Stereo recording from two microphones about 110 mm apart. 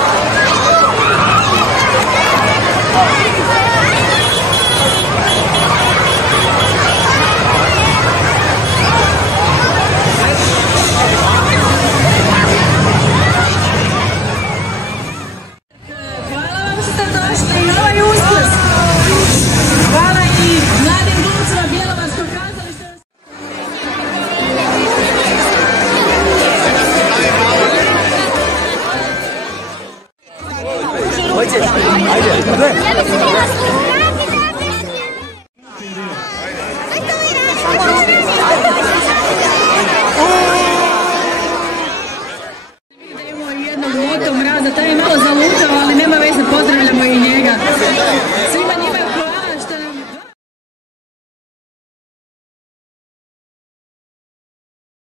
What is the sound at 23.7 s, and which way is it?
Music, 30° left (ahead or behind).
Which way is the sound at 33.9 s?
25° right (ahead or behind).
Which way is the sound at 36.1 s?
30° left (ahead or behind).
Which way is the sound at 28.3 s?
30° left (ahead or behind).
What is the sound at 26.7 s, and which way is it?
Music, 30° left (ahead or behind).